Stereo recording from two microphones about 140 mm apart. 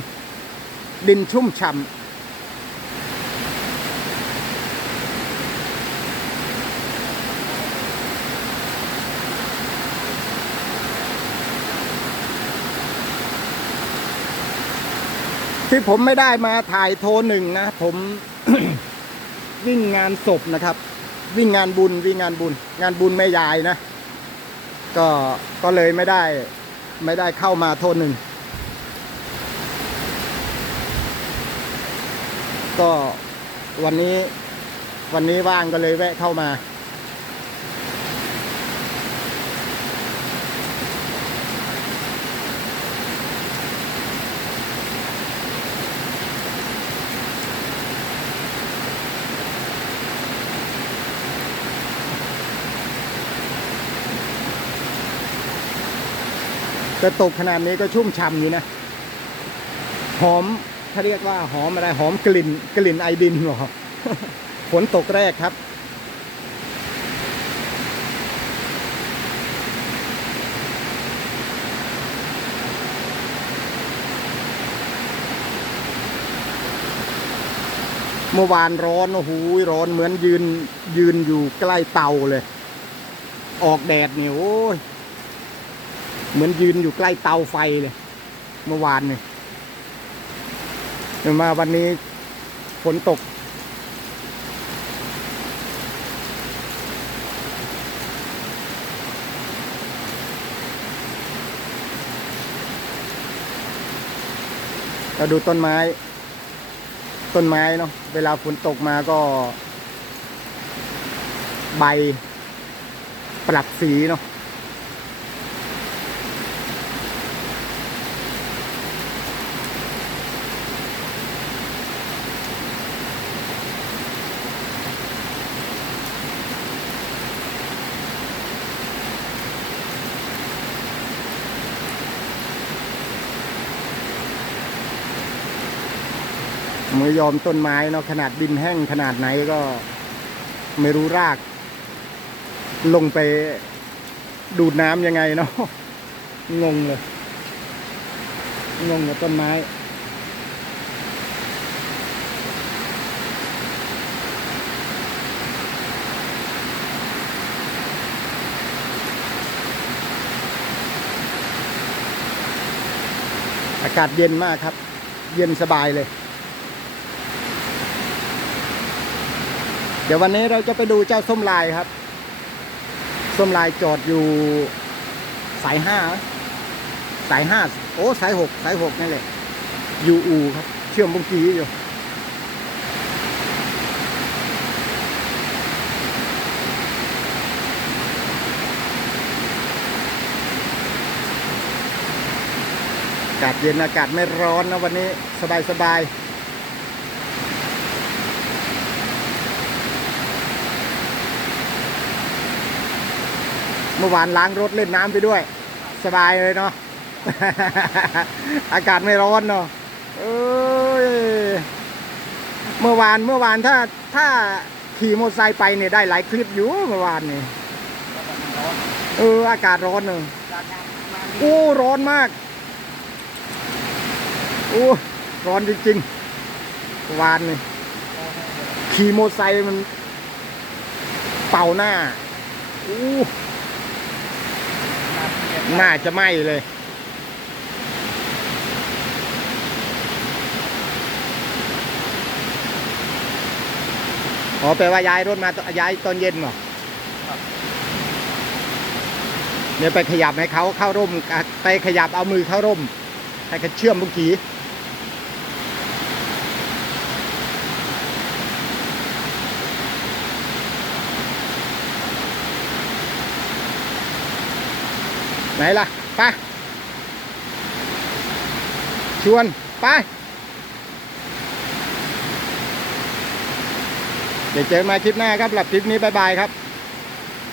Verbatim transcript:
ดินชุ่มฉ่ำที่ผมไม่ได้มาถ่ายโทรหนึ่งนะผม วิ่งงานศพนะครับวิ่งงานบุญวิ่งงานบุญงานบุญแม่ยายนะก็ก็เลยไม่ได้ไม่ได้เข้ามาโทรหนึ่งก็วันนี้วันนี้ว่างก็เลยแวะเข้ามาแต่ตกขนาดนี้ก็ชุ่มฉ่ำอยู่นะหอมถ้าเรียกว่าหอมอะไรหอมกลิ่นกลิ่นไอดินหรอครับ ฝนตกแรกครับเมื่อวานร้อนโอ้โหร้อนเหมือนยืนยืนอยู่ใกล้เตาเลยออกแดดเนี่ยโอ้ยเหมือนยืนอยู่ใกล้เตาไฟเลยเมื่อวานเนี่ยมาวันนี้ฝนตกเราดูต้นไม้ต้นไม้เนาะเวลาฝนตกมาก็ใบปรับสีเนาะไม่ยอมต้นไม้เนาะขนาดดินแห้งขนาดไหนก็ไม่รู้รากลงไปดูดน้ำยังไงเนาะงงเลยงงกับต้นไม้อากาศเย็นมากครับเย็นสบายเลยเดี๋ยววันนี้เราจะไปดูเจ้าส้มลายครับส้มลายจอดอยู่สายห้าสายห้าโอ้สายหกสายหกนี่แหละยูอูครับเชื่อมบุ้งกี้อยู่อากาศเย็นอากาศไม่ร้อนนะวันนี้สบายสบายเมื่อวานล้างรถเล่นน้ำไปด้วยสบายเลยเนาะ อากาศไม่ร้อนเนาะเอ้ยเมื่อวานเมื่อวานถ้าถ้าขี่มอเตอร์ไซค์ไปเนี่ยได้หลายคลิปอยู่เมื่อวานนี่เอออากาศร้อนเนอะโอ้ร้อนมากโอ้ร้อนจริงๆเมื่อวานนี่ขี่มอเตอร์ไซค์มันเป่าหน้าโอ้น่าจะไหม้เลยอ๋อแปลว่าย้ายรถมาย้ายตอนเย็นเหรอเนี่ยไปขยับให้เขาเข้าร่มไปขยับเอามือเข้าร่มให้เขาเชื่อมเมื่อกี้ไหนล่ะไปชวนไปเดี๋ยวเจอมาคลิปหน้าครับหลับคลิปนี้บายบายครับ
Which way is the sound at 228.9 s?
25° left (ahead or behind).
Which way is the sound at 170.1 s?
30° left (ahead or behind).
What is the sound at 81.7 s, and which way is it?
Speech, 35° left (ahead or behind).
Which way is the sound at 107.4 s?
25° left (ahead or behind).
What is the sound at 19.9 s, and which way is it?
Speech, 45° left (ahead or behind).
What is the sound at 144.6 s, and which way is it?
Speech, 5° left (ahead or behind).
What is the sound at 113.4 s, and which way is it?
Speech, 20° left (ahead or behind).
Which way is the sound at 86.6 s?
30° left (ahead or behind).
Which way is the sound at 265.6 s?
5° right (ahead or behind).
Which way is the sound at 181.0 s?
20° left (ahead or behind).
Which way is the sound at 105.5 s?
20° left (ahead or behind).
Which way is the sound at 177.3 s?
25° left (ahead or behind).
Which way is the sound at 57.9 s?
45° left (ahead or behind).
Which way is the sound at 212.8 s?
20° left (ahead or behind).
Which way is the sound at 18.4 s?
45° left (ahead or behind).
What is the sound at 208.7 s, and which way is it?
Speech, 15° left (ahead or behind).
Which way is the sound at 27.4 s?
35° left (ahead or behind).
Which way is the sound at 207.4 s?
15° left (ahead or behind).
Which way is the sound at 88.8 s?
25° left (ahead or behind).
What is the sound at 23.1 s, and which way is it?
Speech, 30° left (ahead or behind).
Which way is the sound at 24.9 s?
30° left (ahead or behind).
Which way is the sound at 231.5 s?
20° left (ahead or behind).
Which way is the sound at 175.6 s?
30° left (ahead or behind).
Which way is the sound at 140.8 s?
20° left (ahead or behind).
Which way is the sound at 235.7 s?
5° left (ahead or behind).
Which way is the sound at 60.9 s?
40° left (ahead or behind).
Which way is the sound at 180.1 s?
35° left (ahead or behind).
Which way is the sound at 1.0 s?
25° left (ahead or behind).